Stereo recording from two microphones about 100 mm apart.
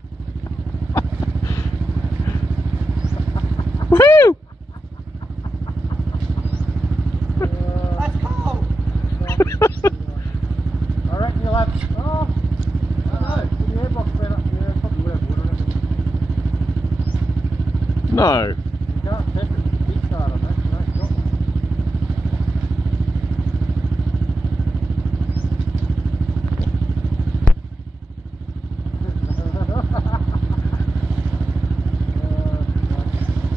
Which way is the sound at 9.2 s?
30° left (ahead or behind).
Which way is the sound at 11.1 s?
45° left (ahead or behind).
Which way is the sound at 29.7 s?
45° left (ahead or behind).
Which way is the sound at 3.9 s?
25° left (ahead or behind).